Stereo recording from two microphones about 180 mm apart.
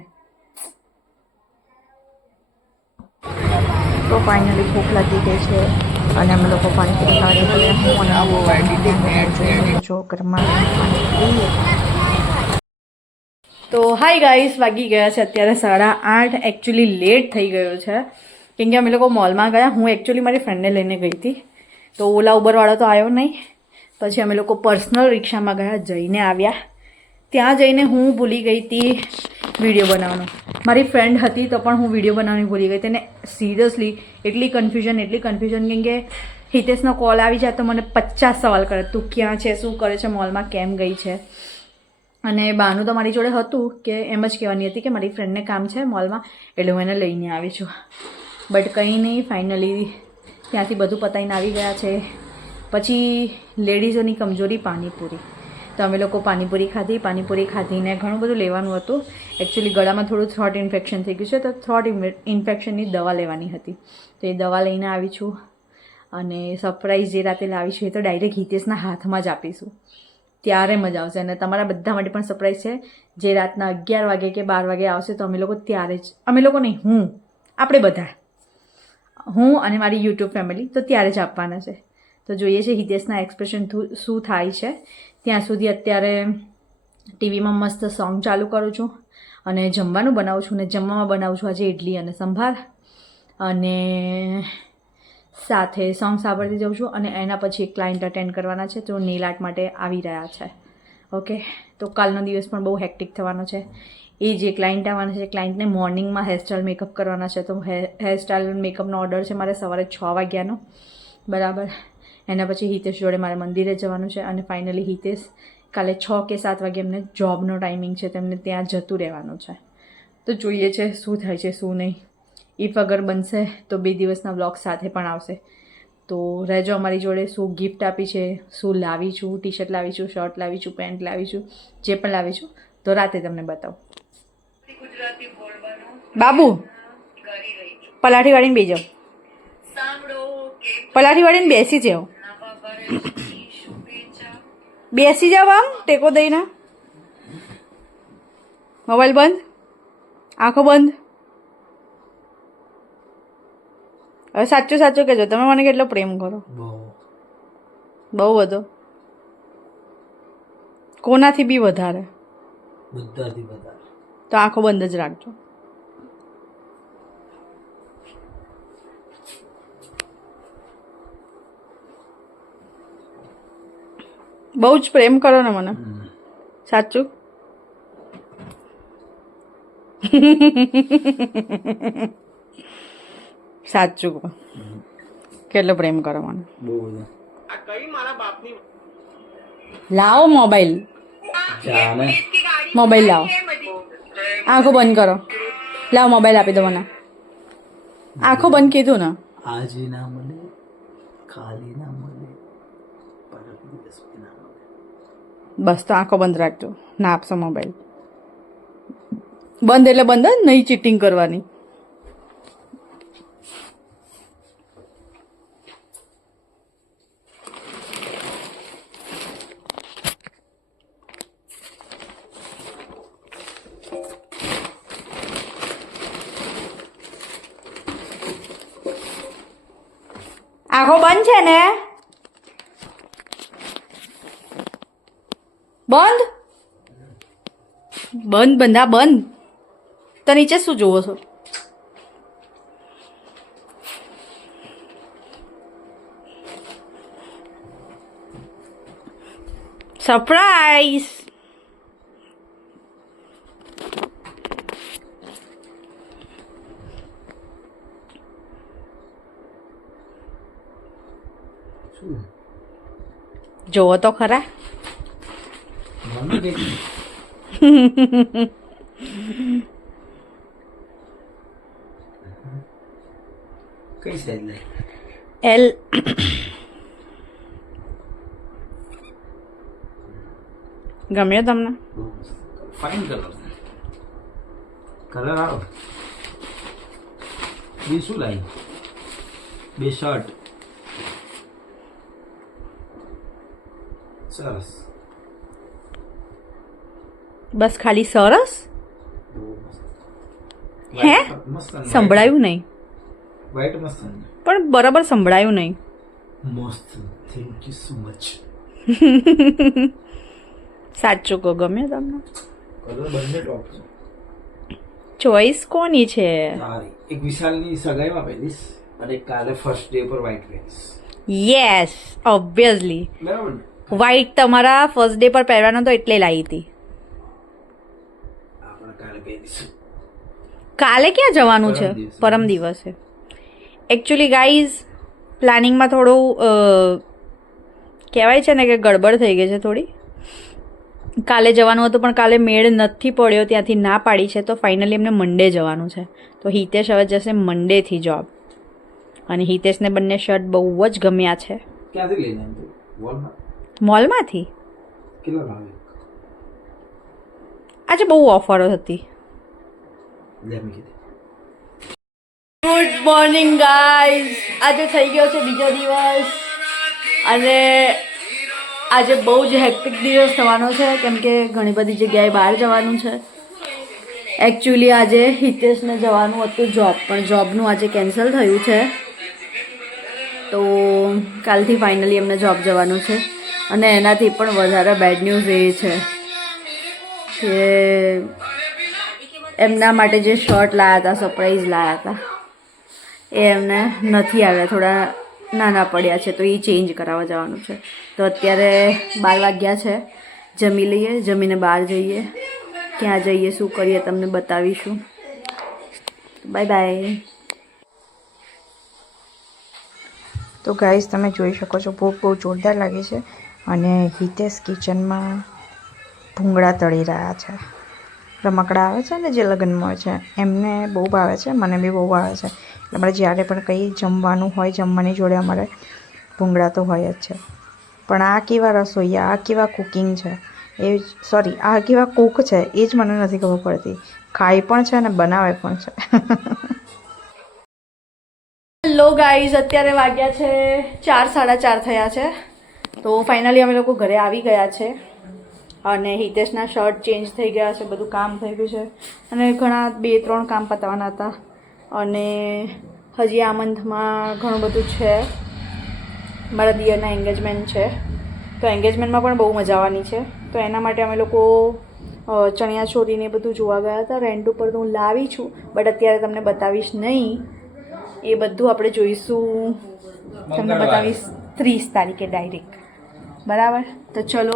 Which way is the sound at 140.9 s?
10° right (ahead or behind).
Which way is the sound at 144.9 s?
10° right (ahead or behind).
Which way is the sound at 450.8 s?
5° right (ahead or behind).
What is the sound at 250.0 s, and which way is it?
A woman's voice, 5° left (ahead or behind).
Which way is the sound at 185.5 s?
10° right (ahead or behind).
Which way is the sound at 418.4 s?
10° left (ahead or behind).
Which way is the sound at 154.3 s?
10° right (ahead or behind).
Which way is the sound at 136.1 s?
5° right (ahead or behind).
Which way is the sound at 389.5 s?
15° right (ahead or behind).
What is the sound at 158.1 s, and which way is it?
A woman's voice, centre (ahead or behind).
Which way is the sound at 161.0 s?
5° right (ahead or behind).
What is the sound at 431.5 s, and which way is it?
Speech, 10° left (ahead or behind).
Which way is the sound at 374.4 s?
15° right (ahead or behind).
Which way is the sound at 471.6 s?
15° right (ahead or behind).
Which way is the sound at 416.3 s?
15° left (ahead or behind).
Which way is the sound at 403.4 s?
10° right (ahead or behind).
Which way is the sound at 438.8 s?
Centre (ahead or behind).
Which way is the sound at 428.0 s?
10° left (ahead or behind).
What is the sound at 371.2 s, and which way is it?
A woman's voice, 10° right (ahead or behind).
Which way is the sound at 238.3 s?
Centre (ahead or behind).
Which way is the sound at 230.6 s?
Centre (ahead or behind).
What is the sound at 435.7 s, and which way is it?
Speech, 20° left (ahead or behind).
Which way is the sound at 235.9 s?
20° right (ahead or behind).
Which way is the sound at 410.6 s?
20° left (ahead or behind).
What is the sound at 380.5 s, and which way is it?
A woman's voice, 15° right (ahead or behind).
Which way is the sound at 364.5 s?
Centre (ahead or behind).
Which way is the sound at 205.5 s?
15° right (ahead or behind).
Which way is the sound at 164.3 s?
5° right (ahead or behind).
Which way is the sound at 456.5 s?
10° right (ahead or behind).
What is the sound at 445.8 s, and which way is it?
A woman's voice, 10° right (ahead or behind).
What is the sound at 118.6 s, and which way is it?
Speech, 15° right (ahead or behind).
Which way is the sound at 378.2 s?
5° right (ahead or behind).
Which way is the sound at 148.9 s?
5° right (ahead or behind).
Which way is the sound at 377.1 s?
20° right (ahead or behind).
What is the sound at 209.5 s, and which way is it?
A woman's voice, 15° right (ahead or behind).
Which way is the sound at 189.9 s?
20° right (ahead or behind).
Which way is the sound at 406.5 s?
10° right (ahead or behind).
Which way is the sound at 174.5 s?
10° right (ahead or behind).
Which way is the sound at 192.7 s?
20° right (ahead or behind).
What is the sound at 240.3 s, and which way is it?
A woman's voice, centre (ahead or behind).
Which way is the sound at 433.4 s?
20° left (ahead or behind).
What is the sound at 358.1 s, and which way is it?
A woman's voice, 5° left (ahead or behind).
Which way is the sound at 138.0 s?
10° right (ahead or behind).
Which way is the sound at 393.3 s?
15° right (ahead or behind).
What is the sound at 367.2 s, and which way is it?
A woman's voice, 5° right (ahead or behind).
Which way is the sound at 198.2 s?
15° right (ahead or behind).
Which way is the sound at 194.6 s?
25° right (ahead or behind).